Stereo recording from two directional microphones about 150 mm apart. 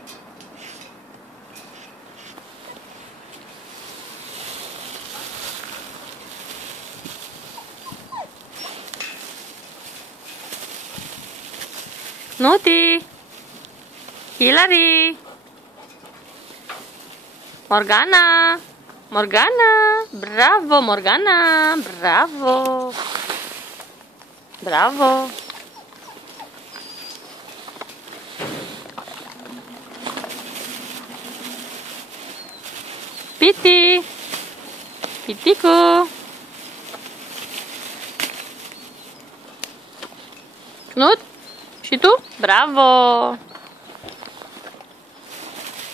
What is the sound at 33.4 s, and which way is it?
Speech, 10° left (ahead or behind).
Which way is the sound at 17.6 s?
20° left (ahead or behind).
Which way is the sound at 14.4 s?
15° left (ahead or behind).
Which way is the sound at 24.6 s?
25° left (ahead or behind).